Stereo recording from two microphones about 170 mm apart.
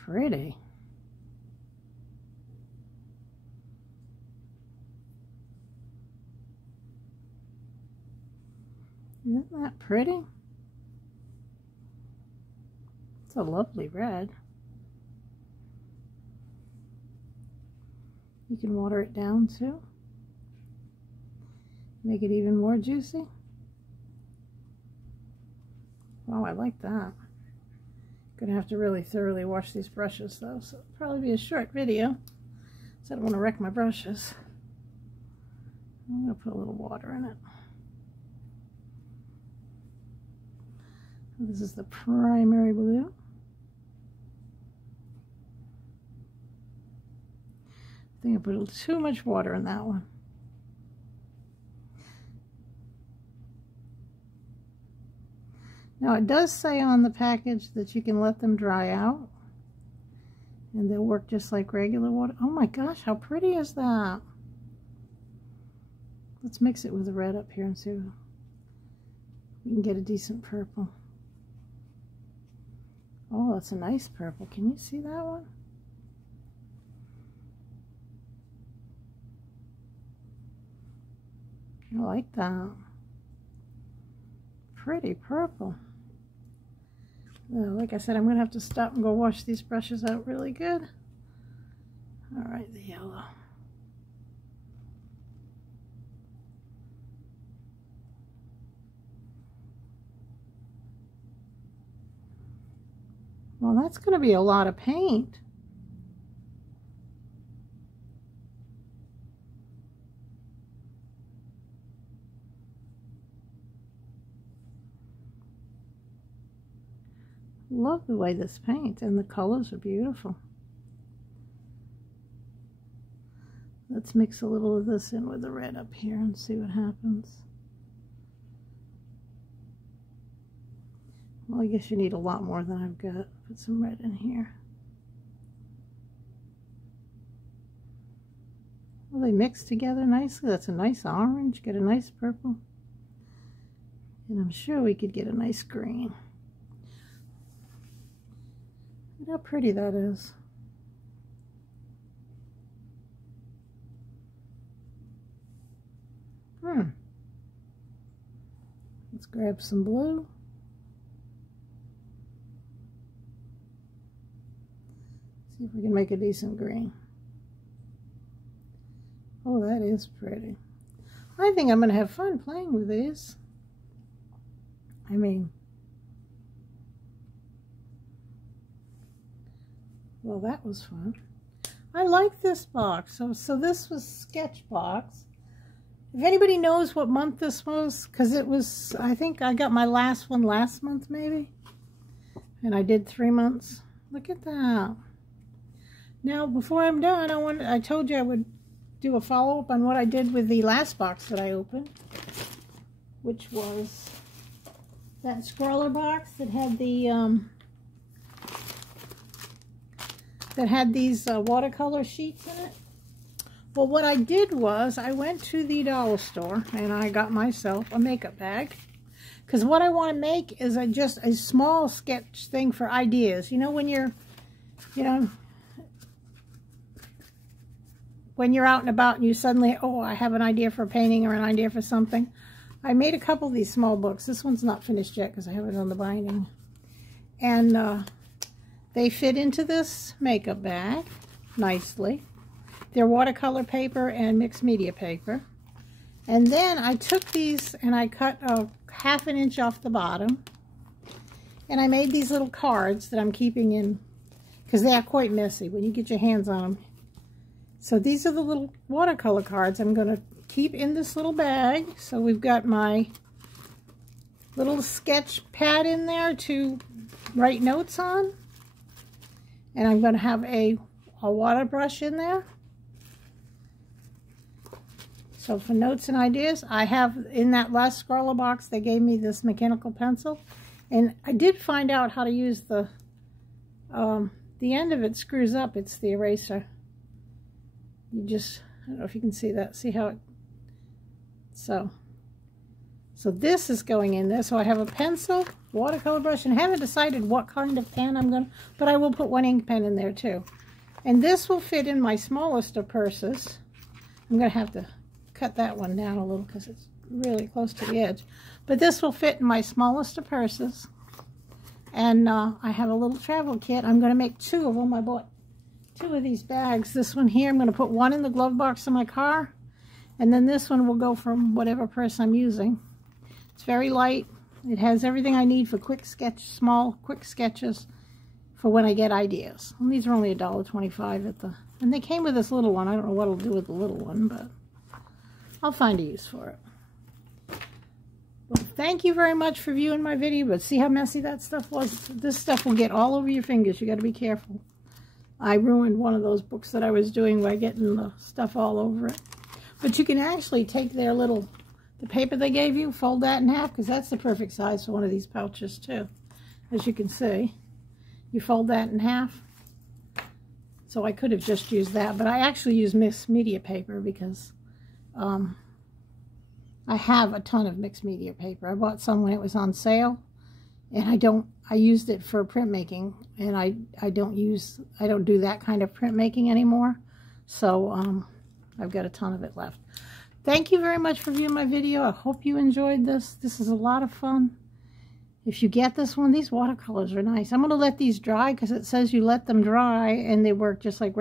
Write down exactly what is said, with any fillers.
Pretty. Isn't that pretty? It's a lovely red. You can water it down too. Make it even more juicy. Wow, I like that. Gonna have to really thoroughly wash these brushes though, so it'll probably be a short video. So I don't want to wreck my brushes. I'm gonna put a little water in it. This is the primary blue. I think I put too much water in that one. Now it does say on the package that you can let them dry out and they'll work just like regular water. Oh my gosh, how pretty is that? Let's mix it with the red up here and see if we can get a decent purple. Oh, that's a nice purple. Can you see that one? I like that. Pretty purple. Well, like I said, I'm going to have to stop and go wash these brushes out really good. All right, the yellow. Well, that's going to be a lot of paint. Love the way this paints, and the colors are beautiful. Let's mix a little of this in with the red up here and see what happens. Well, I guess you need a lot more than I've got. Put some red in here. Well, they mix together nicely. That's a nice orange. Get a nice purple. And I'm sure we could get a nice green. Look how pretty that is. Hmm. Let's grab some blue. See if we can make a decent green. Oh, that is pretty. I think I'm going to have fun playing with these. I mean, well, that was fun. I like this box. So, so this was Sketchbox. If anybody knows what month this was, because it was, I think I got my last one last month maybe. And I did three months. Look at that. Now, before I'm done, I want, I told you I would do a follow-up on what I did with the last box that I opened, which was that scroller box that had the um, that had these uh, watercolor sheets in it. Well, what I did was I went to the dollar store and I got myself a makeup bag. Because what I want to make is a, just a small sketch thing for ideas. You know, when you're, you know, when you're out and about and you suddenly, oh, I have an idea for a painting or an idea for something. I made a couple of these small books. This one's not finished yet because I have it on the binding. And uh, they fit into this makeup bag nicely. They're watercolor paper and mixed media paper. And then I took these and I cut a half an inch off the bottom. And I made these little cards that I'm keeping in, because they are quite messy when you get your hands on them. So these are the little watercolor cards I'm going to keep in this little bag. So we've got my little sketch pad in there to write notes on. And I'm going to have a, a water brush in there. So for notes and ideas, I have in that last scroller box, they gave me this mechanical pencil. And I did find out how to use the, um, the end of it screws up. It's the eraser. You just, I don't know if you can see that. See how it, so. So this is going in there. So I have a pencil, watercolor brush, and I haven't decided what kind of pen I'm going to, but I will put one ink pen in there too. And this will fit in my smallest of purses. I'm going to have to cut that one down a little because it's really close to the edge. But this will fit in my smallest of purses. And uh, I have a little travel kit. I'm going to make two of them. I bought two of these bags. This one here, I'm going to put one in the glove box of my car. And then this one will go from whatever purse I'm using. It's very light. It has everything I need for quick sketch, small, quick sketches for when I get ideas. And these are only a dollar twenty-five at the... And they came with this little one. I don't know what I'll do with the little one, but I'll find a use for it. Well, thank you very much for viewing my video, but see how messy that stuff was? This stuff will get all over your fingers. You got to be careful. I ruined one of those books that I was doing by getting the stuff all over it. But you can actually take their little, the paper they gave you, fold that in half, because that's the perfect size for one of these pouches too. As you can see, you fold that in half. So I could have just used that, but I actually use mixed media paper because um, I have a ton of mixed media paper. I bought some when it was on sale, and I don't, I used it for printmaking, and I, I don't use, I don't do that kind of printmaking anymore. So um, I've got a ton of it left. Thank you very much for viewing my video. I hope you enjoyed this. This is a lot of fun. If you get this one, these watercolors are nice. I'm going to let these dry because it says you let them dry and they work just like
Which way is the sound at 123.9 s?
10° left (ahead or behind).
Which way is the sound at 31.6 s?
5° right (ahead or behind).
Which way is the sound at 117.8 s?
5° left (ahead or behind).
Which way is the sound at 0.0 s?
20° left (ahead or behind).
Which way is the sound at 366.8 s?
25° left (ahead or behind).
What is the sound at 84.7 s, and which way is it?
Speech, 10° left (ahead or behind).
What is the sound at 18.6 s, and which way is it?
A woman's voice, 25° left (ahead or behind).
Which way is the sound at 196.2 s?
10° right (ahead or behind).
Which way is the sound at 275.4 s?
10° left (ahead or behind).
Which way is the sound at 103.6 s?
15° right (ahead or behind).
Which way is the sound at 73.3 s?
20° left (ahead or behind).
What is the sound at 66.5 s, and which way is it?
A woman's voice, 20° left (ahead or behind).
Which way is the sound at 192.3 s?
Centre (ahead or behind).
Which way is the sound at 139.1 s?
10° left (ahead or behind).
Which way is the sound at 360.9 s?
5° left (ahead or behind).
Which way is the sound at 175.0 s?
15° left (ahead or behind).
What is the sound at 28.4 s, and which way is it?
Speech, 15° right (ahead or behind).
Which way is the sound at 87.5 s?
5° right (ahead or behind).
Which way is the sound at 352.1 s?
5° left (ahead or behind).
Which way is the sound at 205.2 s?
45° left (ahead or behind).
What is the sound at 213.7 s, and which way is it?
Speech, 25° left (ahead or behind).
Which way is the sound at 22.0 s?
25° left (ahead or behind).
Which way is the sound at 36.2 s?
10° left (ahead or behind).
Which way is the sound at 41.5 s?
Centre (ahead or behind).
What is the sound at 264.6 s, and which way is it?
A woman's voice, 5° left (ahead or behind).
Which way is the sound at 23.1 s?
25° left (ahead or behind).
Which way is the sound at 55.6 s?
15° left (ahead or behind).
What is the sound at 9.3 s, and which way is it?
A woman's voice, 25° left (ahead or behind).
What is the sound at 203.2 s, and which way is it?
Speech, 30° left (ahead or behind).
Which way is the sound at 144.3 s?
15° left (ahead or behind).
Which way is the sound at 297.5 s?
15° right (ahead or behind).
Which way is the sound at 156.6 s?
10° left (ahead or behind).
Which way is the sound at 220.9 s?
15° left (ahead or behind).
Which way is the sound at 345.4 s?
5° left (ahead or behind).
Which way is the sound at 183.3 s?
15° left (ahead or behind).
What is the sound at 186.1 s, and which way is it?
A woman's voice, 15° left (ahead or behind).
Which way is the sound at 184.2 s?
25° left (ahead or behind).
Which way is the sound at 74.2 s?
5° left (ahead or behind).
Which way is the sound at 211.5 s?
15° left (ahead or behind).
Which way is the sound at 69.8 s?
20° left (ahead or behind).